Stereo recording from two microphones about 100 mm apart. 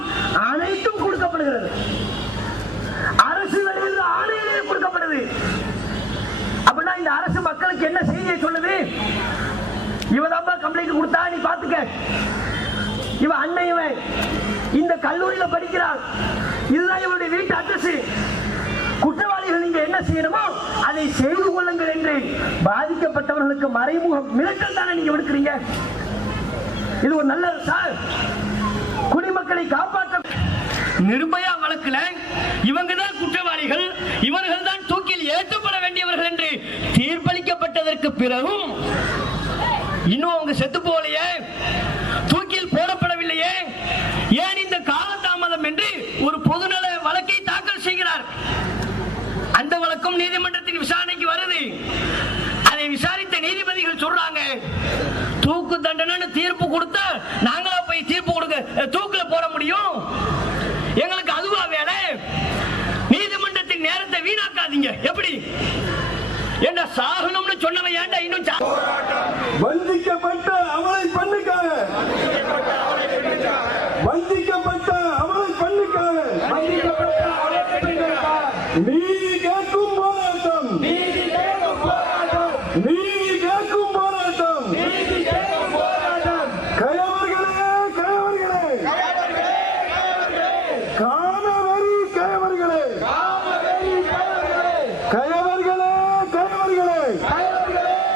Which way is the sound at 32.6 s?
10° left (ahead or behind).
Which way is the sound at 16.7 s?
20° left (ahead or behind).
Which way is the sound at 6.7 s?
20° left (ahead or behind).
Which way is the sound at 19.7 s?
15° left (ahead or behind).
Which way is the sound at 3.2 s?
20° left (ahead or behind).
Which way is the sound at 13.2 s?
15° left (ahead or behind).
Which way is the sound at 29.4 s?
20° left (ahead or behind).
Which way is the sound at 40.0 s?
10° left (ahead or behind).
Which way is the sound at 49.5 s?
10° left (ahead or behind).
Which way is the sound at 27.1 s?
20° left (ahead or behind).